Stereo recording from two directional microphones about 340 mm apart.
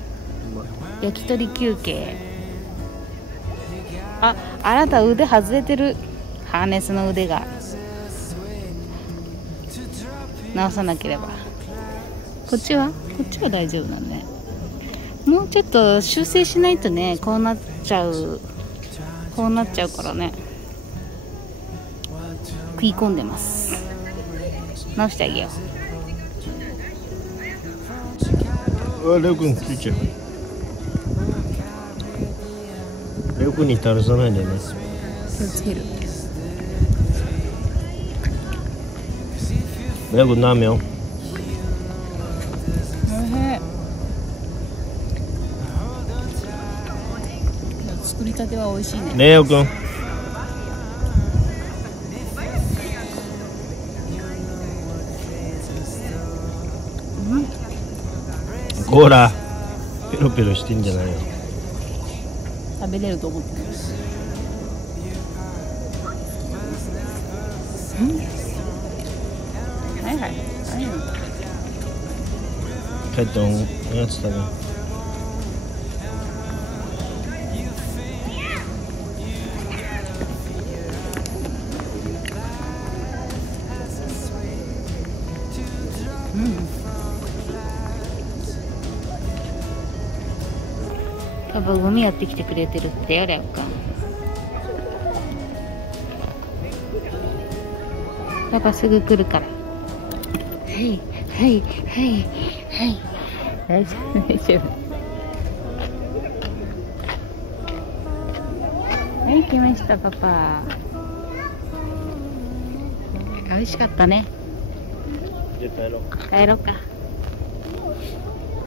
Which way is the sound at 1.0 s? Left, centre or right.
Centre.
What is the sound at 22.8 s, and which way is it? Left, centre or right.
Speech, centre.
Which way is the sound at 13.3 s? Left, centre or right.
Centre.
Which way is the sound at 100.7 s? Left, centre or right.
Left.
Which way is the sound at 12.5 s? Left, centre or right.
Centre.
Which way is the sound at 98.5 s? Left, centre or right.
Left.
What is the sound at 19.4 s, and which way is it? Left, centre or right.
Speech, centre.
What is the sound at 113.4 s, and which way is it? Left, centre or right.
Speech, left.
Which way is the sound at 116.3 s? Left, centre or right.
Left.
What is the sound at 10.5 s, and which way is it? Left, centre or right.
Speech, centre.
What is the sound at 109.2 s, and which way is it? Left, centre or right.
A woman's voice, left.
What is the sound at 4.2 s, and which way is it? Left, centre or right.
A woman's voice, centre.